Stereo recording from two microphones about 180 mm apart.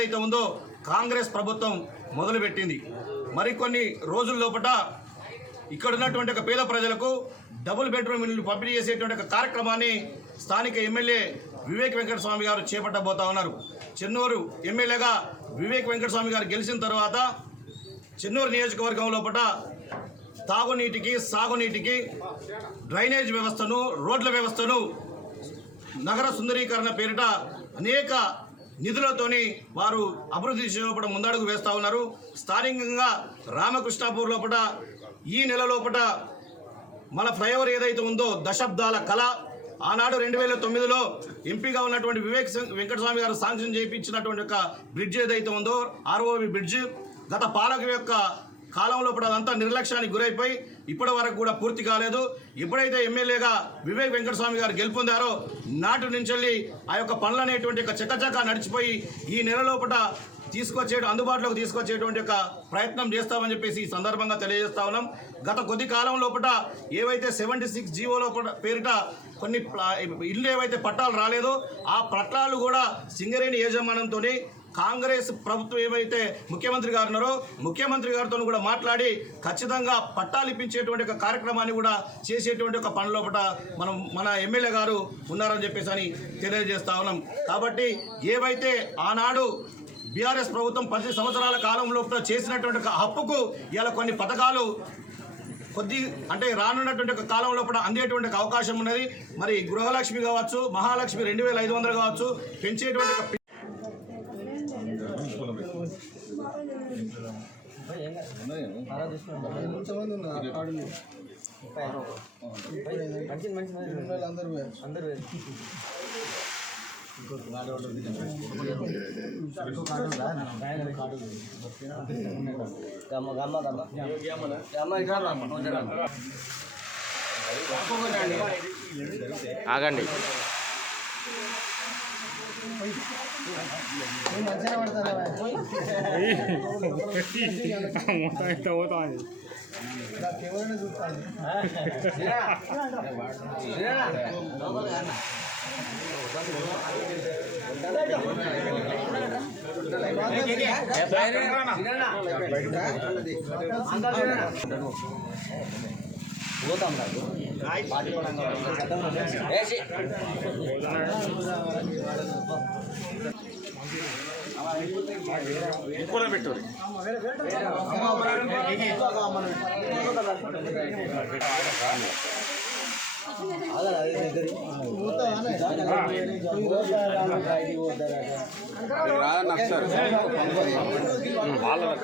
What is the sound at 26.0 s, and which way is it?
A man's voice, 5° left (ahead or behind).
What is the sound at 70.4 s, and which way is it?
A man's voice, 5° left (ahead or behind).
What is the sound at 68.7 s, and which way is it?
A man's voice, 5° left (ahead or behind).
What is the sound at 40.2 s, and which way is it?
A man's voice, 15° left (ahead or behind).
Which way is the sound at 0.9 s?
5° left (ahead or behind).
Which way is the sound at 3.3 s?
5° left (ahead or behind).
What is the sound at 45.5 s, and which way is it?
A man's voice, 5° left (ahead or behind).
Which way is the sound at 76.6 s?
5° left (ahead or behind).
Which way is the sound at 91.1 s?
5° left (ahead or behind).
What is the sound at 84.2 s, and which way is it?
A man's voice, 5° left (ahead or behind).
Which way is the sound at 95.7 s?
5° left (ahead or behind).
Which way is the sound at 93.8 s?
5° left (ahead or behind).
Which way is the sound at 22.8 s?
5° left (ahead or behind).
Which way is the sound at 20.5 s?
5° left (ahead or behind).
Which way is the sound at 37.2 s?
5° left (ahead or behind).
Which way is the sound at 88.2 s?
5° left (ahead or behind).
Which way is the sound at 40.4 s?
5° left (ahead or behind).